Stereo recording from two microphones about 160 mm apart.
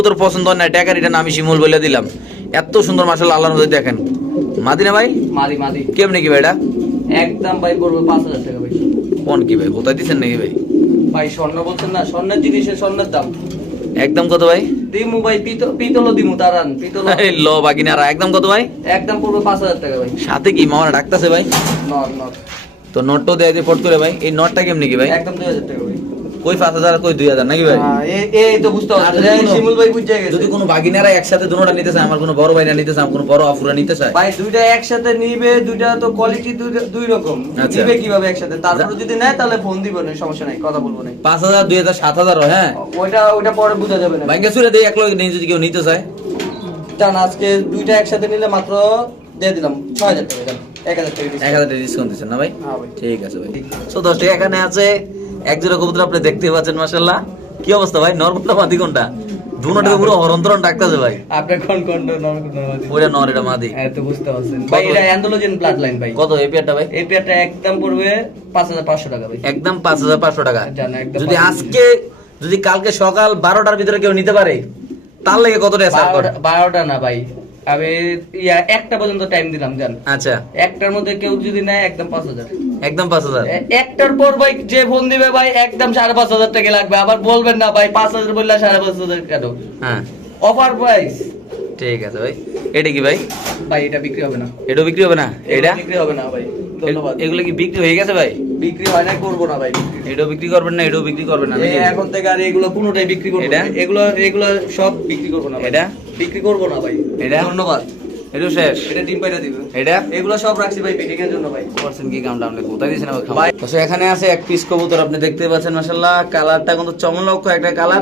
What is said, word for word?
তোর পছন্দ না টাকা রিটার্ন আমি শিমুল বলে দিলাম। এত সুন্দর মাশাআল্লাহ আল্লাহর মধ্যে দেখেন। মাদি না ভাই? মাদি মাদি। কেমনে কি ভাই এটা? একদম ভাই পড়বে পাঁচ হাজার টাকা ভাই। কোন কি ভাই কোথায় দিবেন নাকি ভাই? ভাই স্বর্ণ বলছেন না, স্বর্ণের জিনিসের স্বর্ণের দাম। একদম কত ভাই? দিমু ভাই পিতল দিমু তারান পিতল। এই লো বাকি না একদম কত ভাই? একদম পড়বে পাঁচ হাজার টাকা ভাই। সাথে কি মামা ডাকতাছে ভাই? Not not. তো নটও দেয় যে ফট করে ভাই। এই নটটা কেমনে কি ভাই? একদম দুই হাজার টাকা ভাই। কই পাঁচ হাজার কই দুই হাজার নাকি ভাই? হ্যাঁ এই তো বুঝতে পারছেন শিমুল ভাই বুঝে গেছে। যদি কোনো বাগিনারা একসাথে দুটোটা নিতে চায়, আমার কোনো বড় ভাইরা নিতে চায়, আমার কোনো বড় আফুরা নিতে চায় ভাই, দুইটা একসাথে নিবে, দুইটা তো কোয়ালিটি দুই রকম নিবে কিভাবে একসাথে, তারপর যদি নেয় তাহলে ফোন দিব না, সমস্যা নাই, কথা বলবো না। পাঁচ হাজার দুই হাজার সাত হাজার হ্যাঁ ওইটা ওইটা পরে বুঝা যাবে না ভাই। গেছুরে দেই এক লগে নেই যদি কেউ নিতে চায় জান, আজকে দুইটা একসাথে নিলে মাত্র দিয়ে দিলাম ছয় হাজার টাকা জান, এক হাজার টাকা এক হাজার টাকা ডিসকাউন্ট দিচ্ছেন না ভাই? হ্যাঁ ভাই ঠিক আছে ভাই। সো দশ টাকা এখানে আছে এক জোড়া কবুতর আপনি দেখতে পাচ্ছেন মাশাআল্লাহ। কি অবস্থা ভাই? নরকোনটা মাদি কোনটা? দুটোটাকে পুরো হরন্তরন ডাকতেছে ভাই। আপনি কোন কোনটা নরকোনটা মাদি? ওটা নর এটা মাদি। হ্যাঁ তো বুঝতে পারছেন ভাই, এটা অ্যান্ডোলজিন ব্লাড লাইন ভাই। কত এই পেয়ারটা ভাই? এই পেয়ারটা একদম পড়বে পাঁচ হাজার পাঁচশো টাকা ভাই। একদম পাঁচ হাজার পাঁচশো টাকা। যদি আজকে যদি কালকে সকাল বারোটার ভিতরে কেউ নিতে পারে তার লাগে কত টাকা ছাড় করে? বারোটা না ভাই, আমি ইয়া একটা পর্যন্ত টাইম দিলাম জান। আচ্ছা একটার মধ্যে কেউ যদি নেয় একদম পাঁচ হাজার। একদম পাঁচ হাজার। একটার পর ভাই যে ফোন দিবে ভাই একদম সাড়ে পাঁচ হাজার টাকা লাগবে। আবার বলবেন না ভাই পাঁচ হাজার বললে সাড়ে পাঁচ হাজার কেন? হ্যাঁ অফার প্রাইস। ঠিক আছে ভাই। এটা কি ভাই? ভাই এটা বিক্রি হবে না। এটা বিক্রি হবে না? এটা বিক্রি হবে না ভাই, ধন্যবাদ। এগুলো কি বিক্রি হয়ে গেছে ভাই? বিক্রি হয় না, করব না ভাই। এটাও বিক্রি করবেন না? এটাও বিক্রি করবেন না? এখন থেকে আর এগুলো কোনোটাই বিক্রি করব না। এগুলো এগুলো সব বিক্রি করব না। এটা বিক্রি করব না ভাই। এটা ধন্যবাদ। এটা শেষ। এটা ডিম পাইরা দিবেন। এটা এগুলো সব রাখছি ভাই পিটিং এর জন্য ভাই। পারছেন কি কামটা আপনি কোথায় দিছেন ভাই? তো এখানে আছে এক পিস কবুতর আপনি দেখতে পাচ্ছেন মাশাআল্লাহ। কালারটা কিন্তু চমৎকার একটা কালার।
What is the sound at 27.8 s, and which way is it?
Speech, 5° left (ahead or behind).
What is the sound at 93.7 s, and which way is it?
Speech, 90° left.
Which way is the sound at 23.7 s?
30° right (ahead or behind).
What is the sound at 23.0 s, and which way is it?
A man's voice, 25° right (ahead or behind).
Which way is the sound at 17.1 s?
Centre (ahead or behind).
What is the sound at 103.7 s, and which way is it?
A man's voice, 45° left (ahead or behind).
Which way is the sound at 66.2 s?
25° right (ahead or behind).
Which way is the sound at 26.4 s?
15° right (ahead or behind).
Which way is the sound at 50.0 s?
25° left (ahead or behind).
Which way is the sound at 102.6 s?
65° left (ahead or behind).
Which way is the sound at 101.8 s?
25° left (ahead or behind).